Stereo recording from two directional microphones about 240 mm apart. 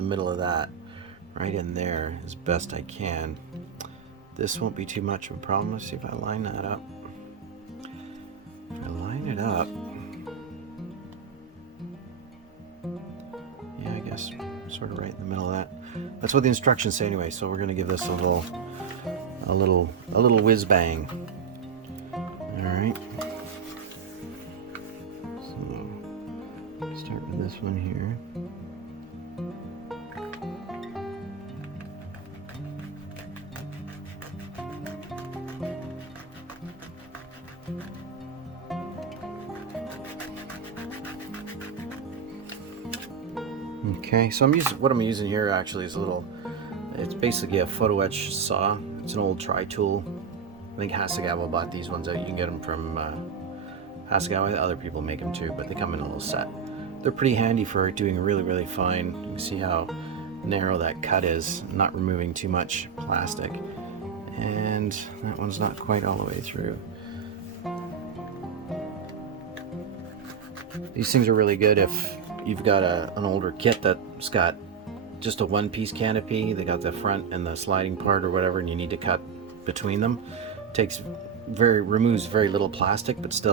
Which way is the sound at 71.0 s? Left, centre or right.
Right.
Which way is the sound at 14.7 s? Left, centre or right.
Right.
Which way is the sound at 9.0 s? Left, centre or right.
Right.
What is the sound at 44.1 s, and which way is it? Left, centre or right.
Speech, right.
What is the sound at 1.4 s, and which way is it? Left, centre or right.
Speech, right.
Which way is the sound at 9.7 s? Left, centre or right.
Centre.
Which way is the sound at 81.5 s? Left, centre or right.
Right.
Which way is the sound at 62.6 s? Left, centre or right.
Right.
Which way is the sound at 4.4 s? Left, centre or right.
Right.